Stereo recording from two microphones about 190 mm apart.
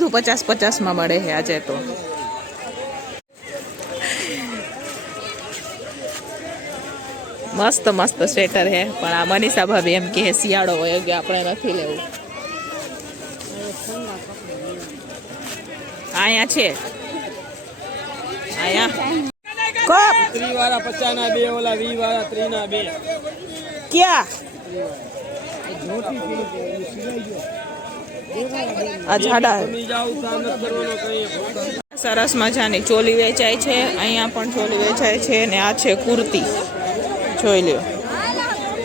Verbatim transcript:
પચાસ પચાસમાં મળે છે આજે તો. મસ્ત મસ્ત સ્વેટર હે, પણ આ મનીષા ભાભી એમ કે શિયાળો હોય કે આપણે નથી લેવું. અહીંયા છે અહીંયા કોપ ત્રી વાળા પચાસ ના બે, ઓલા વીસ વાળા ત્રીસ ના બે. ક્યાં આ જાડા સરસ મજાની ચોલી વેચાય છે. અહીંયા પણ ચોલી વેચાય છે ને આ છે કુર્તી, જોઈ લ્યો.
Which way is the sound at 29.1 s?
10° right (ahead or behind).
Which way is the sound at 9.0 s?
10° right (ahead or behind).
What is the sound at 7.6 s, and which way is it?
Speech, 10° right (ahead or behind).